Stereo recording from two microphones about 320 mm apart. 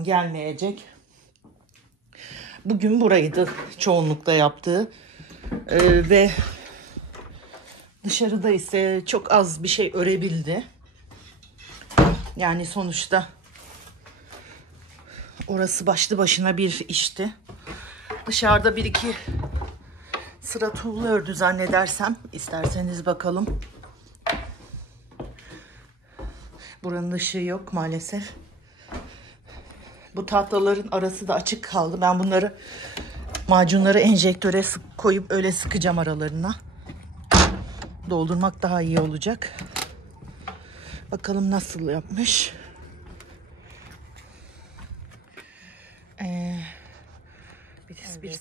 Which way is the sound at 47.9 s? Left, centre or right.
Centre.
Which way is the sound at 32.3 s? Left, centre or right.
Centre.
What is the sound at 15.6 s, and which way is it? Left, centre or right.
Speech, right.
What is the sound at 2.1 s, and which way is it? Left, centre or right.
Speech, right.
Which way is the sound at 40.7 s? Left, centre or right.
Centre.